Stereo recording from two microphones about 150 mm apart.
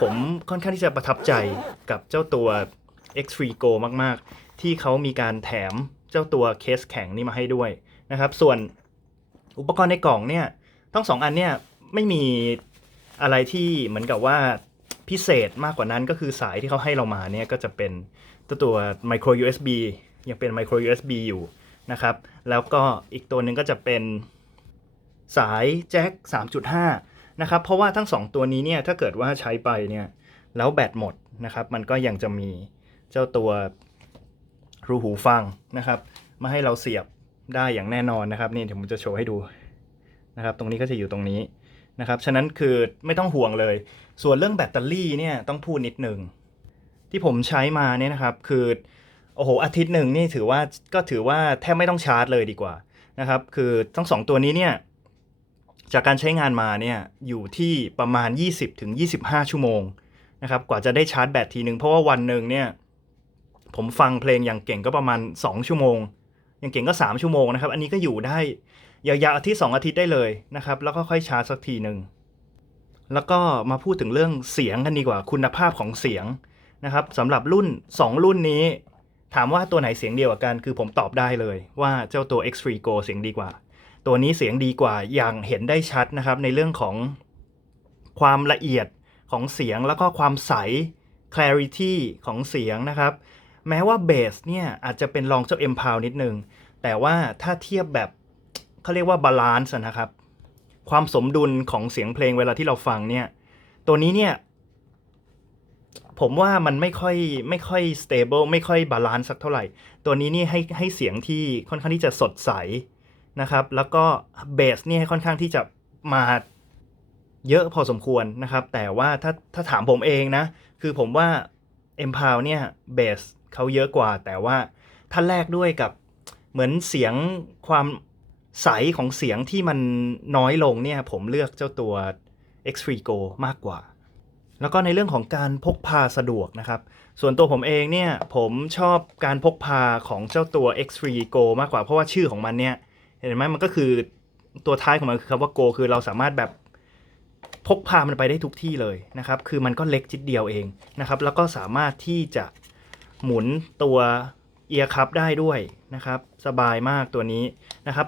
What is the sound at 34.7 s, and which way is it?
Speech, 10° left (ahead or behind).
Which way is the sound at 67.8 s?
5° left (ahead or behind).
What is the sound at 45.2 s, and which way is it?
Speech, 5° left (ahead or behind).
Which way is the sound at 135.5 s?
20° left (ahead or behind).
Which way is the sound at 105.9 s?
10° left (ahead or behind).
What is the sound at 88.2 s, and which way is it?
A man's voice, 5° left (ahead or behind).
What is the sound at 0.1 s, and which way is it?
Speech, centre (ahead or behind).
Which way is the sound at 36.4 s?
25° left (ahead or behind).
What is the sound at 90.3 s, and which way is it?
Speech, 10° left (ahead or behind).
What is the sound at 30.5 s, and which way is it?
Speech, 5° left (ahead or behind).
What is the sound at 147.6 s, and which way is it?
Speech, 10° left (ahead or behind).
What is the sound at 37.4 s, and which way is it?
Speech, 5° left (ahead or behind).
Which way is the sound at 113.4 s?
10° left (ahead or behind).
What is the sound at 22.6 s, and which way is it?
Speech, 5° left (ahead or behind).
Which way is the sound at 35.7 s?
40° left (ahead or behind).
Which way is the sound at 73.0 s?
5° left (ahead or behind).